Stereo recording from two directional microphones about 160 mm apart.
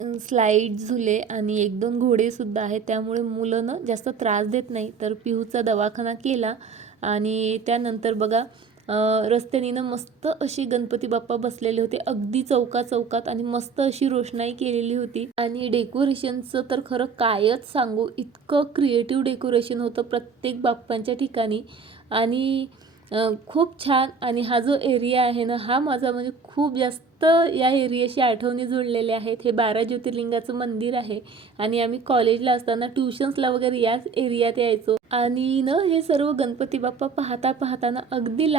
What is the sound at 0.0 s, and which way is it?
A woman's voice, 50° right (ahead or behind).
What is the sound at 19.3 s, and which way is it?
A woman's voice, 35° right (ahead or behind).